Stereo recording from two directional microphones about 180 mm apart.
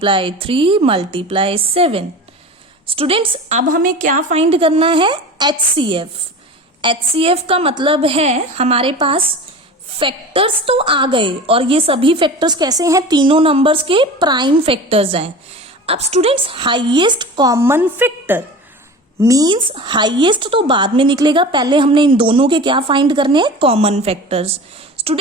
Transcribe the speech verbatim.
multiply three multiply seven. Students अब हमें क्या फाइंड करना है? H C F. H C F का मतलब है हमारे पास फैक्टर्स तो आ गए और ये सभी फैक्टर्स कैसे हैं? तीनों नंबर्स के प्राइम फैक्टर्स हैं. अब students highest common factor means highest तो बाद में निकलेगा, पहले हमने इन दोनों के क्या फाइंड करने हैं? Common factors.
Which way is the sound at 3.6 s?
50° right (ahead or behind).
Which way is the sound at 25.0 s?
35° right (ahead or behind).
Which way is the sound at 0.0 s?
30° right (ahead or behind).